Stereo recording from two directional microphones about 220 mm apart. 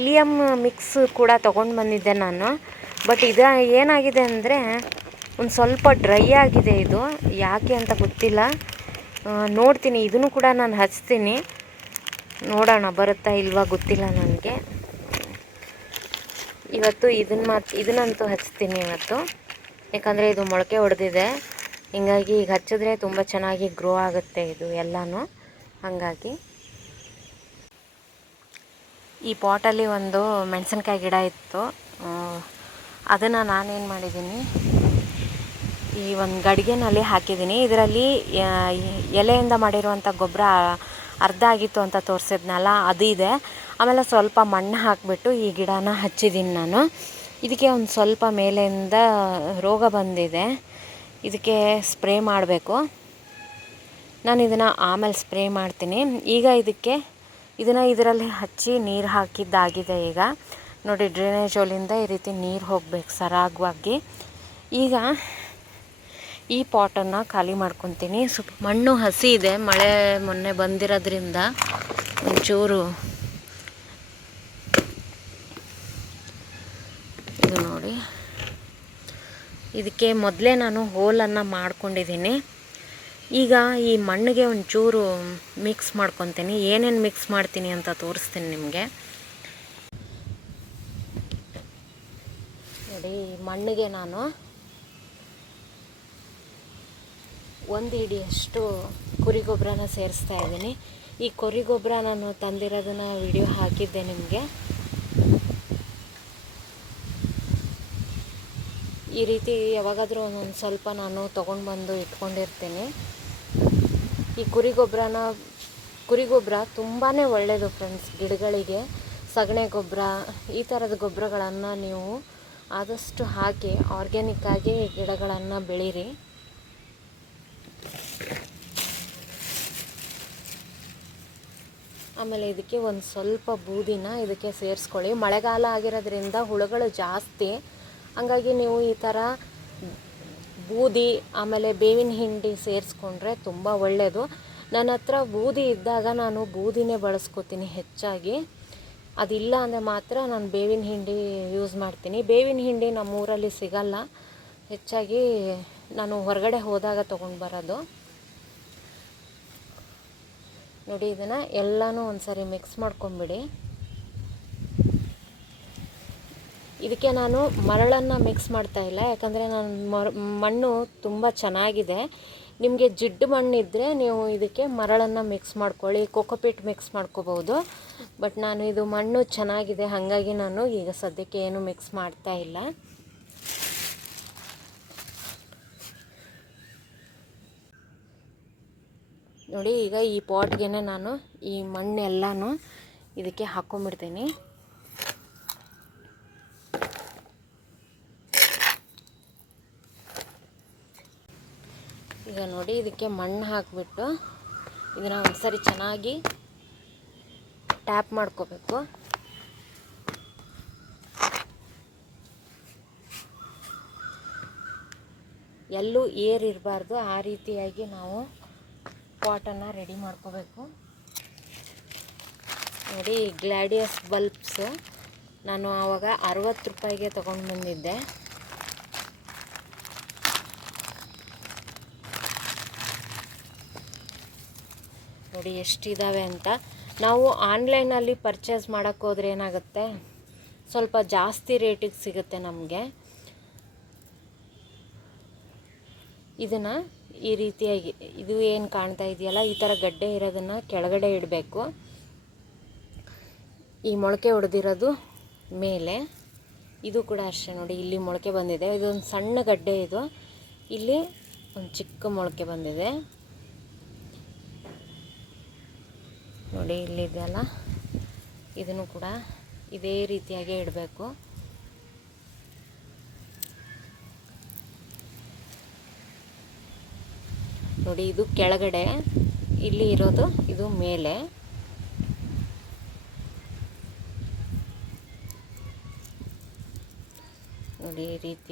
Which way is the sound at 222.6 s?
5° left (ahead or behind).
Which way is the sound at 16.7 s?
5° left (ahead or behind).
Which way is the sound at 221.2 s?
20° left (ahead or behind).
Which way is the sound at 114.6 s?
15° left (ahead or behind).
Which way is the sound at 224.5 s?
10° left (ahead or behind).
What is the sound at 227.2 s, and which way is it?
Speech, 10° left (ahead or behind).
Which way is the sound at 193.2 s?
Centre (ahead or behind).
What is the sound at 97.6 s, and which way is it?
Speech, 20° left (ahead or behind).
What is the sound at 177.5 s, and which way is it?
Speech, 20° left (ahead or behind).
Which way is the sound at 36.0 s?
5° right (ahead or behind).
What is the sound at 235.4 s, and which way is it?
Speech, 30° left (ahead or behind).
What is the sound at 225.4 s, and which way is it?
Speech, 30° left (ahead or behind).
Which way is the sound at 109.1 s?
25° left (ahead or behind).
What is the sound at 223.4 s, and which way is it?
Speech, 30° left (ahead or behind).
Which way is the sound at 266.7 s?
5° left (ahead or behind).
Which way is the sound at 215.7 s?
25° left (ahead or behind).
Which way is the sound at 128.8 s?
25° left (ahead or behind).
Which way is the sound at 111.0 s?
20° left (ahead or behind).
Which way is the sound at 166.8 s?
20° left (ahead or behind).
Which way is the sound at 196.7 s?
Centre (ahead or behind).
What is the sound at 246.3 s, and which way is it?
A woman's voice, 25° left (ahead or behind).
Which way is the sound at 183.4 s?
35° left (ahead or behind).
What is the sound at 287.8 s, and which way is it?
Speech, 25° left (ahead or behind).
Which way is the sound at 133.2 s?
15° left (ahead or behind).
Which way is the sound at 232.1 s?
5° left (ahead or behind).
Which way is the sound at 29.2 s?
5° right (ahead or behind).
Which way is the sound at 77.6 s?
5° right (ahead or behind).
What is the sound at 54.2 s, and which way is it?
A woman's voice, 10° right (ahead or behind).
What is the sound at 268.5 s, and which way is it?
Speech, 25° left (ahead or behind).